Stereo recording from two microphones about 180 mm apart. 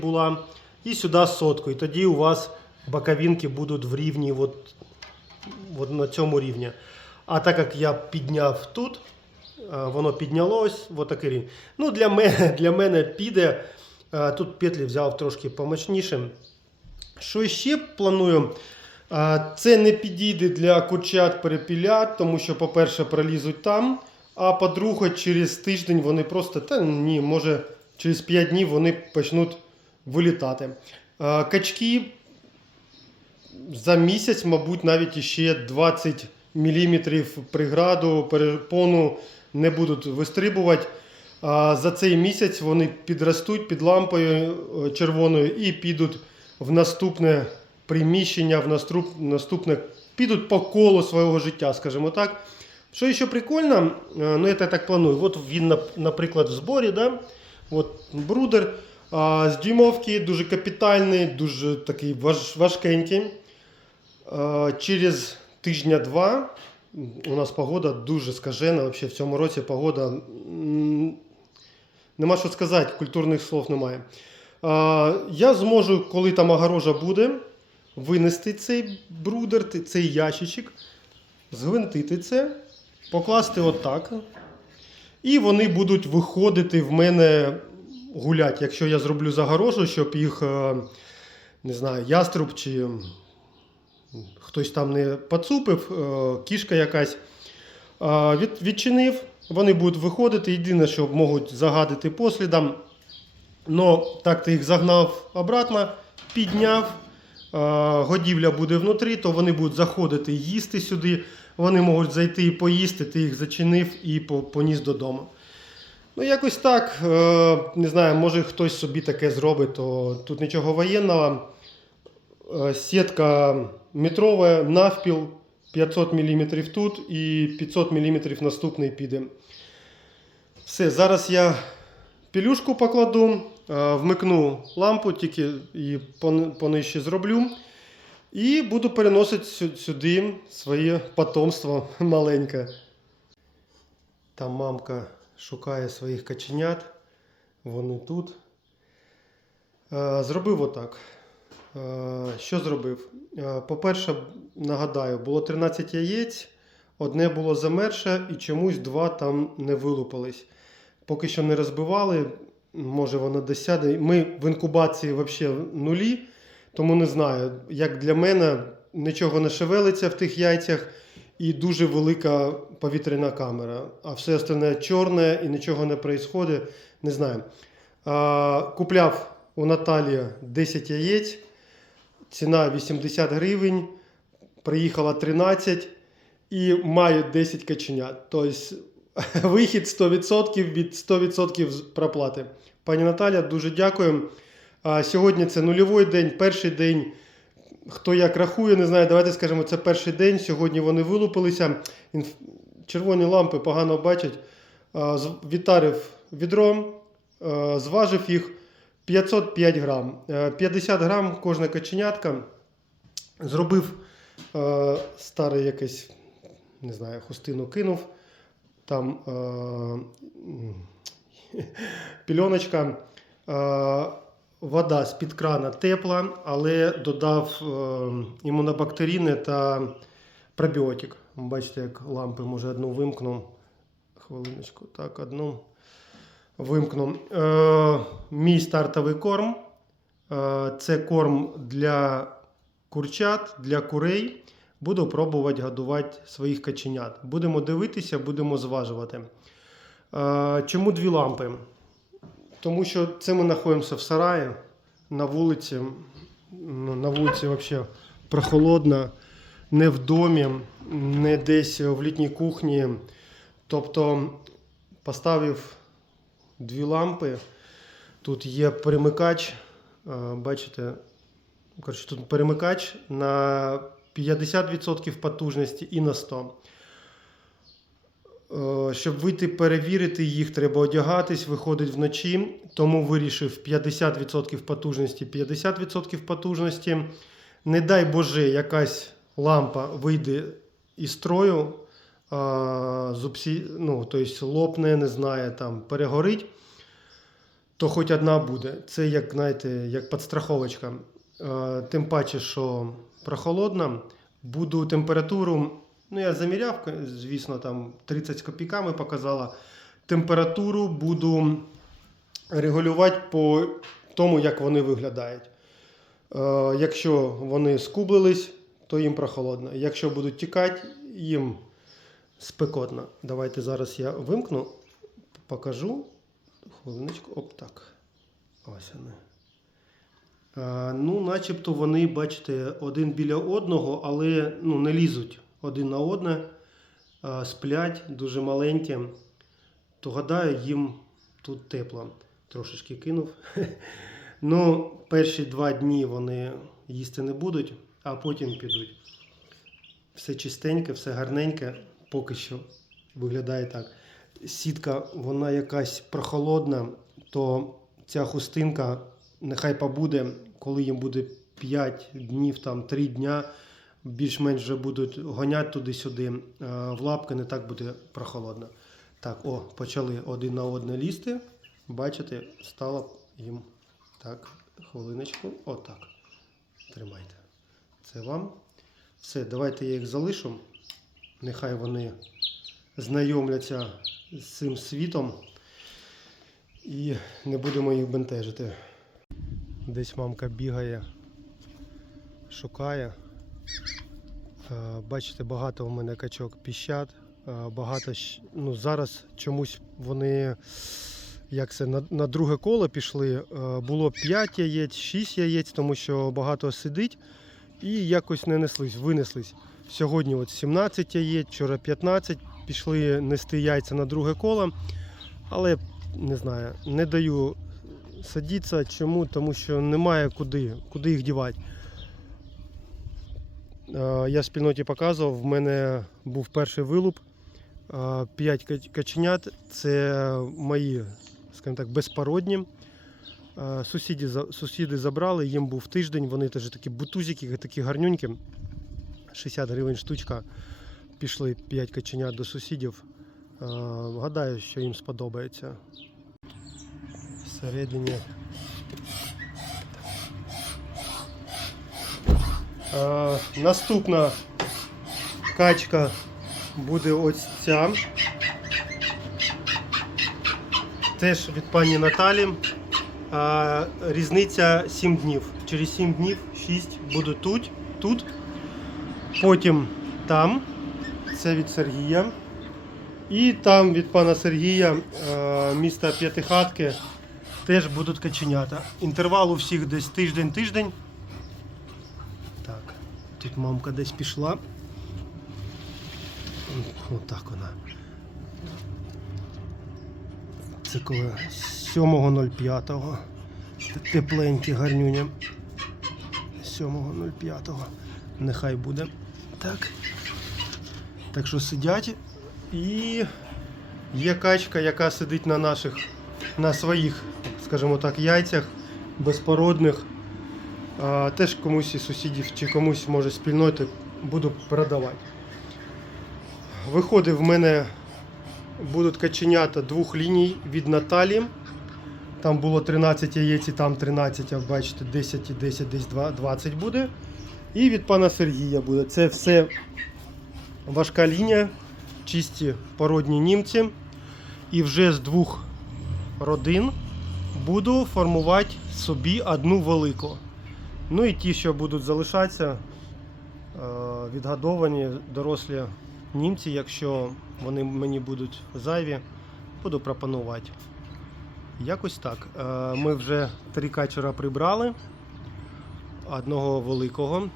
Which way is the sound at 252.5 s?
Centre (ahead or behind).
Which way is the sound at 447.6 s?
5° right (ahead or behind).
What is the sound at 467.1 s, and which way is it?
A man's voice, centre (ahead or behind).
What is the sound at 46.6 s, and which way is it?
Speech, centre (ahead or behind).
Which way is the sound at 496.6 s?
Centre (ahead or behind).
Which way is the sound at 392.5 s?
Centre (ahead or behind).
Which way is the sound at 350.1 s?
5° right (ahead or behind).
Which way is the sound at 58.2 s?
Centre (ahead or behind).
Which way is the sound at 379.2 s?
Centre (ahead or behind).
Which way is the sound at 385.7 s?
Centre (ahead or behind).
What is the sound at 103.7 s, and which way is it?
Speech, 5° right (ahead or behind).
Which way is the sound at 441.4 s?
5° left (ahead or behind).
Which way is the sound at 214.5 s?
Centre (ahead or behind).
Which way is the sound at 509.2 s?
25° right (ahead or behind).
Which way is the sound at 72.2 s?
Centre (ahead or behind).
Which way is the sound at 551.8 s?
Centre (ahead or behind).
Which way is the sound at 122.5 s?
5° right (ahead or behind).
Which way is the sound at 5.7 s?
Centre (ahead or behind).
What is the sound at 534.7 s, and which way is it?
Speech, 5° right (ahead or behind).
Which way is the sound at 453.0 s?
5° right (ahead or behind).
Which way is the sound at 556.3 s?
Centre (ahead or behind).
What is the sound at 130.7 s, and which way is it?
A man's voice, centre (ahead or behind).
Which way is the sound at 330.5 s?
5° right (ahead or behind).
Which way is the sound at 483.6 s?
Centre (ahead or behind).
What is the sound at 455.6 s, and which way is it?
Speech, centre (ahead or behind).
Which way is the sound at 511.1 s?
5° left (ahead or behind).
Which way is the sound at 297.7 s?
Centre (ahead or behind).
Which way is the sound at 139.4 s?
Centre (ahead or behind).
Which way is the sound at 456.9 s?
15° right (ahead or behind).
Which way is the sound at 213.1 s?
Centre (ahead or behind).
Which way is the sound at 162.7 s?
Centre (ahead or behind).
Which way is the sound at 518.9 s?
Centre (ahead or behind).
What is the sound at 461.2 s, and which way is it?
Speech, centre (ahead or behind).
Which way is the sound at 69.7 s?
Centre (ahead or behind).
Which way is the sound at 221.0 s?
Centre (ahead or behind).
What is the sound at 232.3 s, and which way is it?
A man's voice, 15° left (ahead or behind).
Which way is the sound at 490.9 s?
Centre (ahead or behind).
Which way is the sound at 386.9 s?
Centre (ahead or behind).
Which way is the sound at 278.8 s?
Centre (ahead or behind).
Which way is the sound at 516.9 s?
Centre (ahead or behind).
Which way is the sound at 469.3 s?
Centre (ahead or behind).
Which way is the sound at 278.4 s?
Centre (ahead or behind).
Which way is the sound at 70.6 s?
5° right (ahead or behind).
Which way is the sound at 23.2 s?
5° right (ahead or behind).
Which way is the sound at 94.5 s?
Centre (ahead or behind).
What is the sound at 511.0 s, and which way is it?
Music, 5° left (ahead or behind).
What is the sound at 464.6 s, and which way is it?
A man's voice, centre (ahead or behind).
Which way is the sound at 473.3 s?
10° right (ahead or behind).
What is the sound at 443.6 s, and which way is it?
Speech, 15° left (ahead or behind).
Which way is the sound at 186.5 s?
Centre (ahead or behind).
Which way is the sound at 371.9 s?
Centre (ahead or behind).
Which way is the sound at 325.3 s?
5° right (ahead or behind).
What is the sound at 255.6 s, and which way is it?
Speech, centre (ahead or behind).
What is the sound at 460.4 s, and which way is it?
Squawk, 35° right (ahead or behind).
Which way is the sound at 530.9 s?
Centre (ahead or behind).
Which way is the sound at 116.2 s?
5° right (ahead or behind).